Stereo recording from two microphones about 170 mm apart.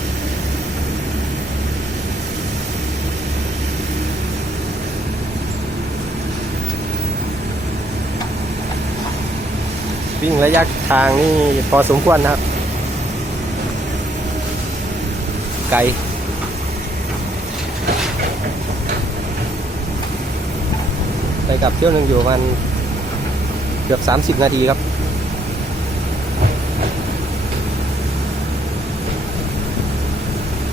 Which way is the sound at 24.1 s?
20° right (ahead or behind).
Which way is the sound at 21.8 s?
25° right (ahead or behind).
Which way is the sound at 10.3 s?
15° right (ahead or behind).